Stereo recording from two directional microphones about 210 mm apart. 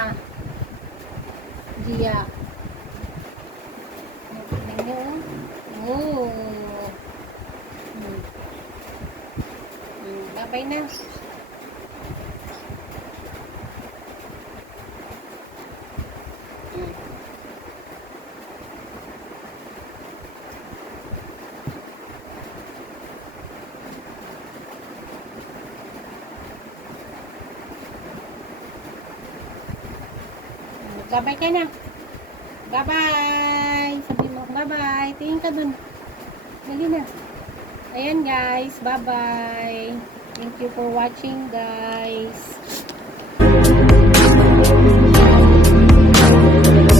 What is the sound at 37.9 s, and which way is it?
Speech, 45° right (ahead or behind).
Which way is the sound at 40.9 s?
45° right (ahead or behind).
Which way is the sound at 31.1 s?
45° right (ahead or behind).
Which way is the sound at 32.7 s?
45° right (ahead or behind).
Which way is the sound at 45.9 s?
Centre (ahead or behind).